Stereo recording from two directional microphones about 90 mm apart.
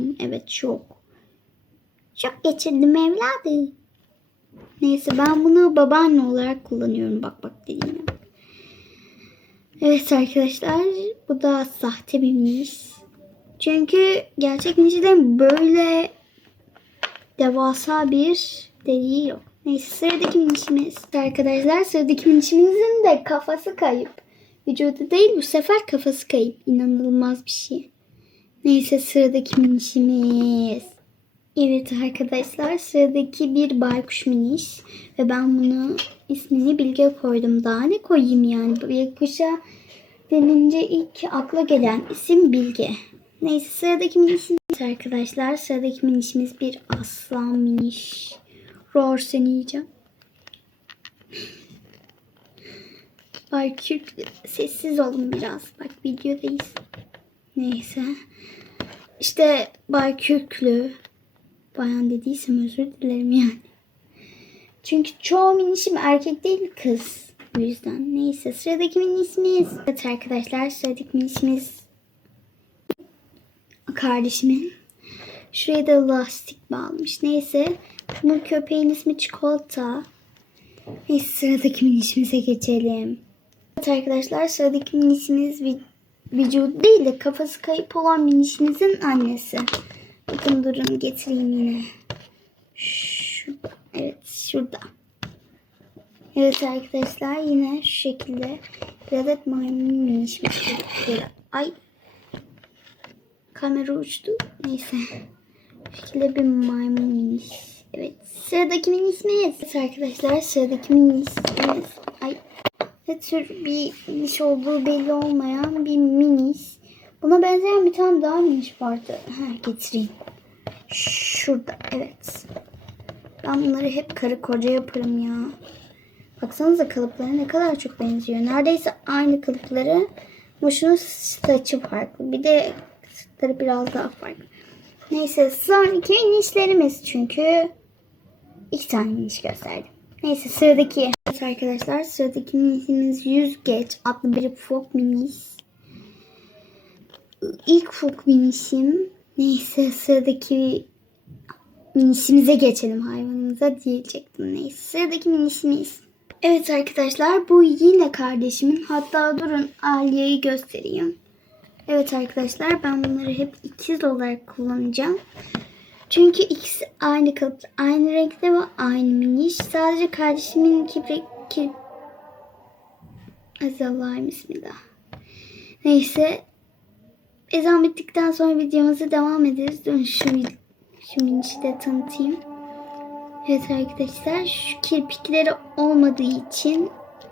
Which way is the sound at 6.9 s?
15° left (ahead or behind).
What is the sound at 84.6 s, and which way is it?
Speech, 25° left (ahead or behind).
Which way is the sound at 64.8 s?
Centre (ahead or behind).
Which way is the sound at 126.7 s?
35° left (ahead or behind).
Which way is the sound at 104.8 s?
10° left (ahead or behind).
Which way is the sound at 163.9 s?
25° left (ahead or behind).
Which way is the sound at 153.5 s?
20° left (ahead or behind).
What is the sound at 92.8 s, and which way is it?
Owl, 35° left (ahead or behind).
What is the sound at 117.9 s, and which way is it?
A child's voice, 5° left (ahead or behind).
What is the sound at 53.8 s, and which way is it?
Speech, 15° left (ahead or behind).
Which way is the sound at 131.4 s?
25° left (ahead or behind).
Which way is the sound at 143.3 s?
30° left (ahead or behind).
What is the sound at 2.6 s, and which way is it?
A child's voice, 15° left (ahead or behind).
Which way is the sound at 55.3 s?
15° left (ahead or behind).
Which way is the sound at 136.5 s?
25° left (ahead or behind).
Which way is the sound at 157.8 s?
20° left (ahead or behind).